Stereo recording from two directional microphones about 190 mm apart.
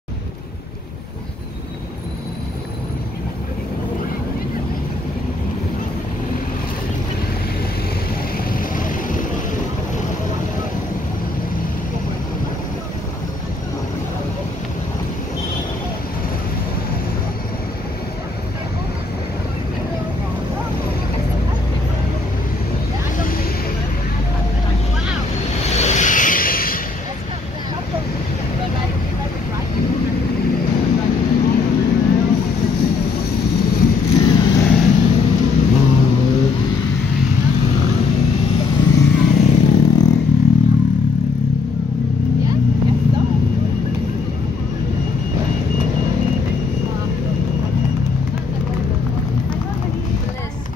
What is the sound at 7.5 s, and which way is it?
Vehicle, 50° left (ahead or behind).